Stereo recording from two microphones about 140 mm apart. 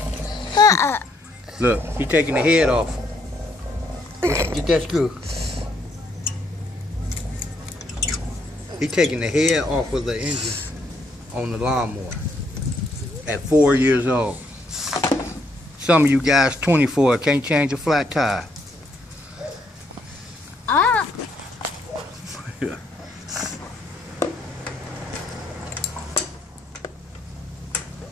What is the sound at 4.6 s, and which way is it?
Speech, centre (ahead or behind).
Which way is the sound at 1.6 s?
15° right (ahead or behind).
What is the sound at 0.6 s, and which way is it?
Babbling, 20° left (ahead or behind).